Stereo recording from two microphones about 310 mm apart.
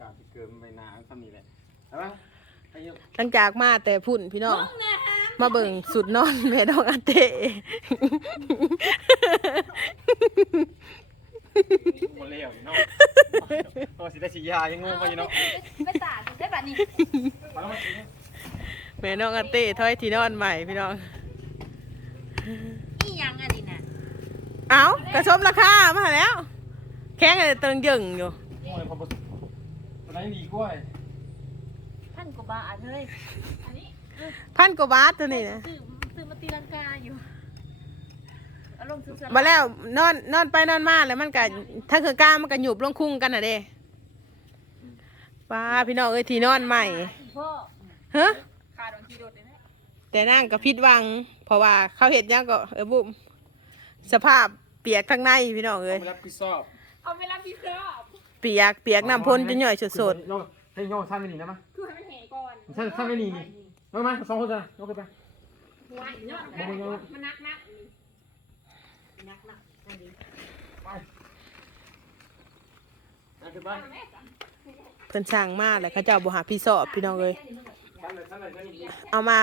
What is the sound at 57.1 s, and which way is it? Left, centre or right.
A woman's voice, right.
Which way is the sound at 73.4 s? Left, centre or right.
Centre.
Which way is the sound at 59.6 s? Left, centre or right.
Centre.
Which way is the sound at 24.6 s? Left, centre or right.
Centre.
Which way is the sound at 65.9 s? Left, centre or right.
Centre.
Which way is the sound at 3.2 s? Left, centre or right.
Centre.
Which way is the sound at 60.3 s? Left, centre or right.
Centre.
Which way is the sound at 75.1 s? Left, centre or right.
Centre.